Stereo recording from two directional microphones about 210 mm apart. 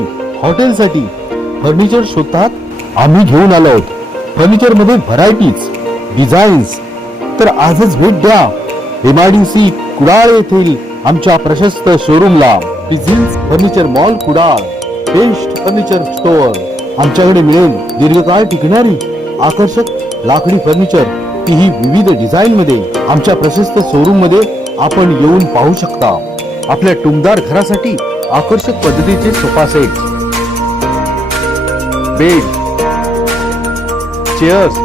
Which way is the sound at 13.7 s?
20° right (ahead or behind).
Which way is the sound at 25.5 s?
20° right (ahead or behind).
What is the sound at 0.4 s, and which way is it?
Speech, 20° right (ahead or behind).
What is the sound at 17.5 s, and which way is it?
Speech, 20° right (ahead or behind).